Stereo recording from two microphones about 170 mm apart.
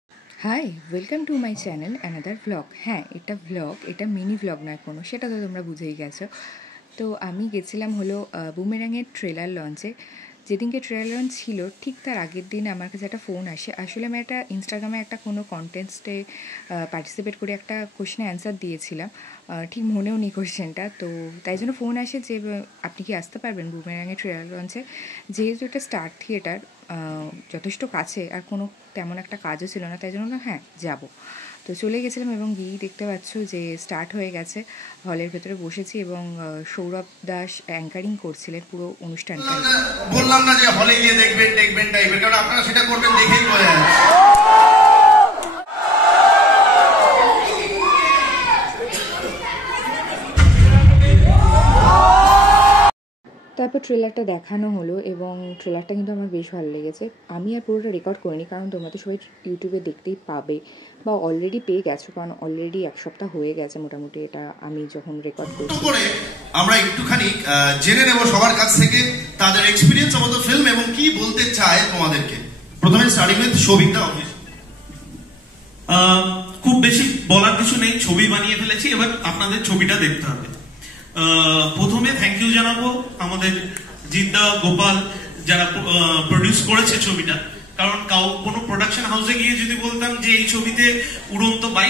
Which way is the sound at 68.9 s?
5° right (ahead or behind).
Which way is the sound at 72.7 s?
5° right (ahead or behind).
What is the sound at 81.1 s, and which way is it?
A man's voice, 5° right (ahead or behind).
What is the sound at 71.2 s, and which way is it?
Speech, 5° right (ahead or behind).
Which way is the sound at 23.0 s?
15° left (ahead or behind).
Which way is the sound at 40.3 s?
10° right (ahead or behind).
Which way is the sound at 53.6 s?
25° left (ahead or behind).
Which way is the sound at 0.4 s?
25° left (ahead or behind).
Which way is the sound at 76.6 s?
5° right (ahead or behind).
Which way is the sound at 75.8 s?
10° right (ahead or behind).